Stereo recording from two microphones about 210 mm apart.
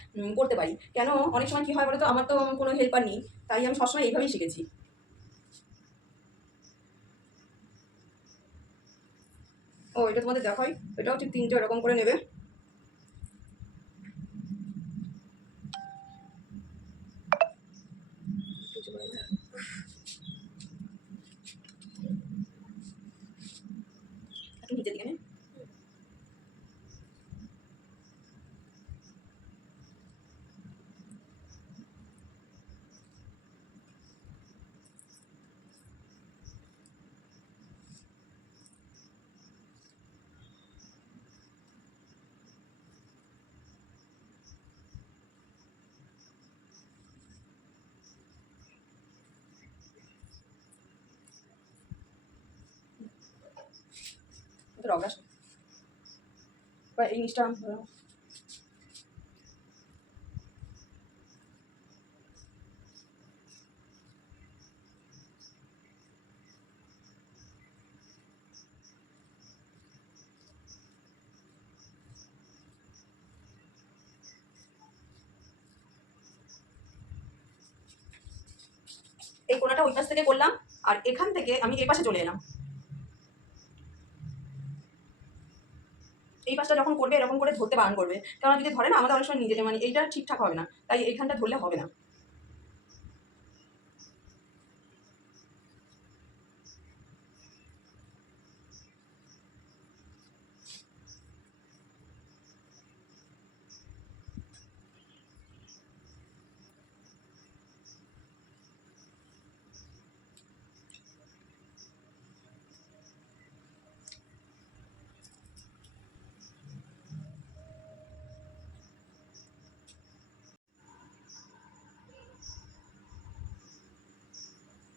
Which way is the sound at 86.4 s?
30° left (ahead or behind).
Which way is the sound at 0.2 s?
20° left (ahead or behind).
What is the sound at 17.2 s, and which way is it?
Telephone dialing, 45° right (ahead or behind).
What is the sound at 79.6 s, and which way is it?
A woman's voice, 35° left (ahead or behind).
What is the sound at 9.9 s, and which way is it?
A woman's voice, 25° left (ahead or behind).